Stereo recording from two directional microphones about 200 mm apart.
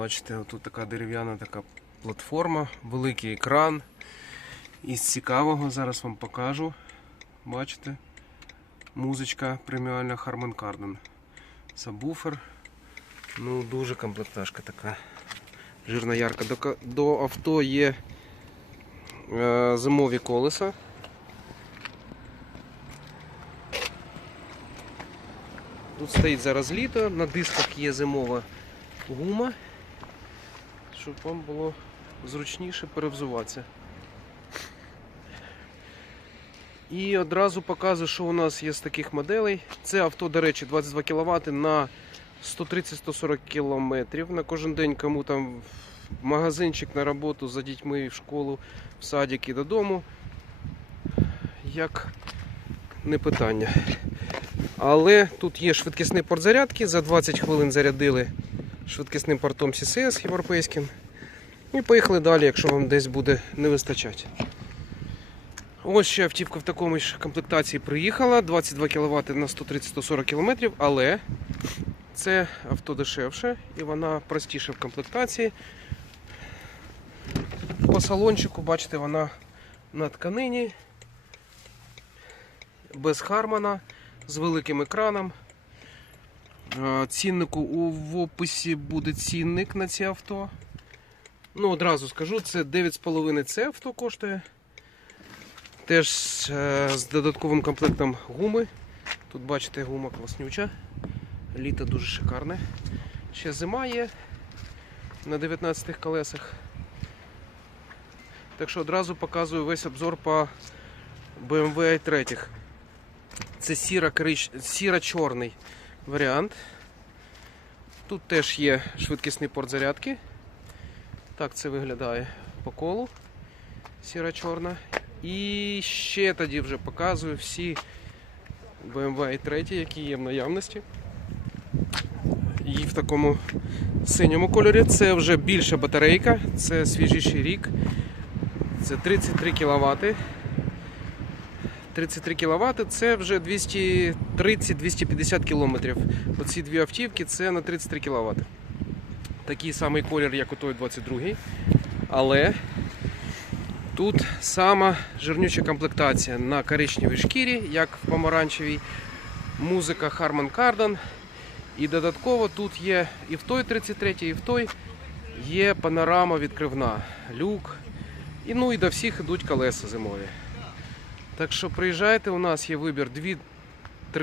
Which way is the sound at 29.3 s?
5° left (ahead or behind).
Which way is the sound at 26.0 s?
Centre (ahead or behind).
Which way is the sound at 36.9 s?
Centre (ahead or behind).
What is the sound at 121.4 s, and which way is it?
Speech, 5° left (ahead or behind).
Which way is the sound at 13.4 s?
5° left (ahead or behind).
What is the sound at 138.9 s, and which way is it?
Speech, 5° left (ahead or behind).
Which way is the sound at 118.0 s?
Centre (ahead or behind).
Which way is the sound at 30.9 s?
5° left (ahead or behind).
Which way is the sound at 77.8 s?
Centre (ahead or behind).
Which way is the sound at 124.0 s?
5° left (ahead or behind).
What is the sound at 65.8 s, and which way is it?
Speech, centre (ahead or behind).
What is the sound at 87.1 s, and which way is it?
Speech, centre (ahead or behind).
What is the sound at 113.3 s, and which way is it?
Speech, 5° left (ahead or behind).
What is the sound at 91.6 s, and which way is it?
Speech, 5° left (ahead or behind).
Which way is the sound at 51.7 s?
Centre (ahead or behind).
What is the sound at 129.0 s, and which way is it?
Speech, 5° left (ahead or behind).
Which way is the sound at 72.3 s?
Centre (ahead or behind).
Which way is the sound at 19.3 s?
Centre (ahead or behind).